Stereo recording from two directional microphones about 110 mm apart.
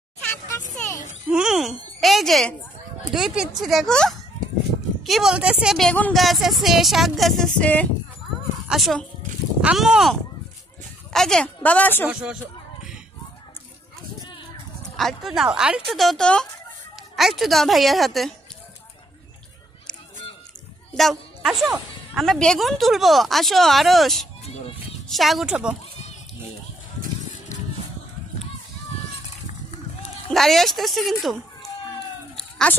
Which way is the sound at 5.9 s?
15° left (ahead or behind).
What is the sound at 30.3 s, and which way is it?
Speech, centre (ahead or behind).